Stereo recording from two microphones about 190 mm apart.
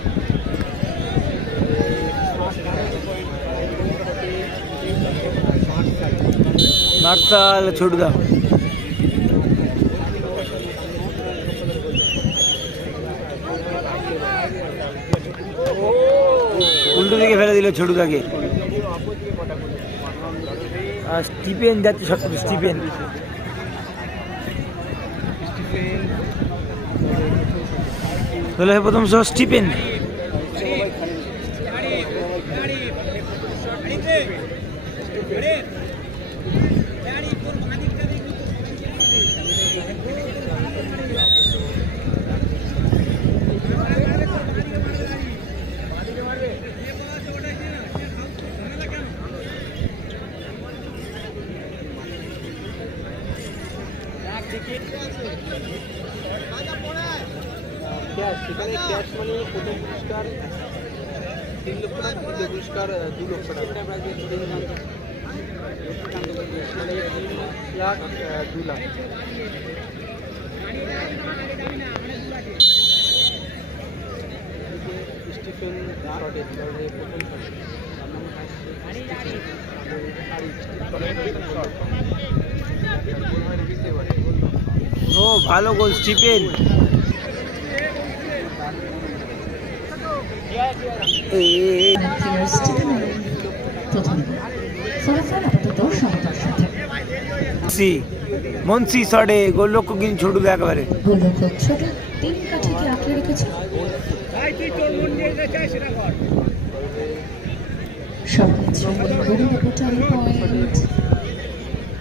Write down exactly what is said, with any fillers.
Martial ছোটদা উল্টো দিকে ফেলে দিল ছোটদাকে। আর স্টিফেন যাচ্ছে সব স্টিফেন প্রথম সহ স্টিফেন সেখানে ক্যাশ মানি প্রথম পুরস্কার তিন লক্ষ টাকা, দ্বিতীয় পুরস্কার দু লক্ষ টাকা, মানে তিন লাখ দু লাখ। স্টিফেন শটে প্রথম ও ভালো গোল স্টিফেন। মনসি শটে গোলরক্ষক কিন্তু ছোট একেবারে গোলরক্ষক ছোট তিন কাঠিকে আঁকড়ে রেখেছে। সবকিছু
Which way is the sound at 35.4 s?
60° right (ahead or behind).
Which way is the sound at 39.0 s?
55° right (ahead or behind).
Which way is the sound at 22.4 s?
15° left (ahead or behind).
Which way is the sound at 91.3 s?
Centre (ahead or behind).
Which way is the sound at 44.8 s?
60° right (ahead or behind).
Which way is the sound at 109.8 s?
50° left (ahead or behind).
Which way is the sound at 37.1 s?
60° right (ahead or behind).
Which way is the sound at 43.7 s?
60° right (ahead or behind).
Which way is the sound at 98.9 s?
Centre (ahead or behind).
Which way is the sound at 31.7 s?
65° right (ahead or behind).